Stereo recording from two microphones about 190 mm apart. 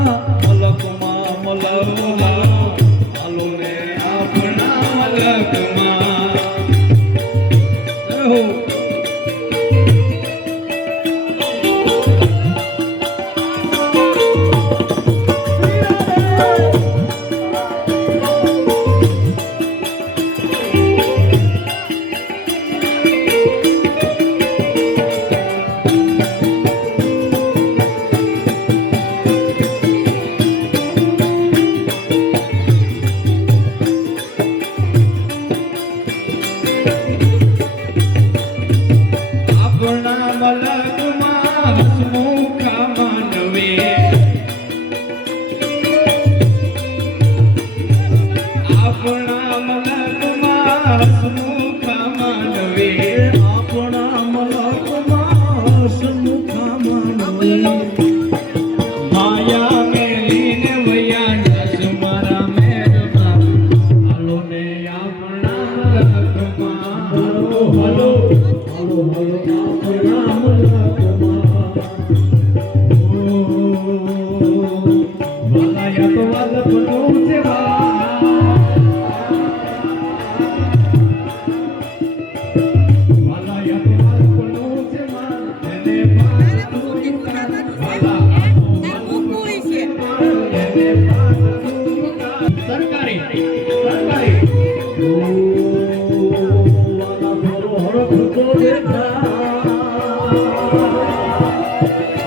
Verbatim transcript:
મલકમાં મલકમાં ચાલો ને આપણા મલકમાં રહો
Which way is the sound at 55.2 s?
65° right (ahead or behind).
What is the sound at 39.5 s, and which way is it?
Music, 60° right (ahead or behind).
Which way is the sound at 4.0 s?
60° right (ahead or behind).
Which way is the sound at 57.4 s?
30° left (ahead or behind).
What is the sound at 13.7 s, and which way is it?
Music, 20° right (ahead or behind).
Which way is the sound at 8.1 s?
65° right (ahead or behind).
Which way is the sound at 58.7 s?
25° right (ahead or behind).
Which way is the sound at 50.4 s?
60° right (ahead or behind).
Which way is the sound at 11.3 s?
30° right (ahead or behind).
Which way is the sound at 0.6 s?
65° right (ahead or behind).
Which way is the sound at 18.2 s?
20° right (ahead or behind).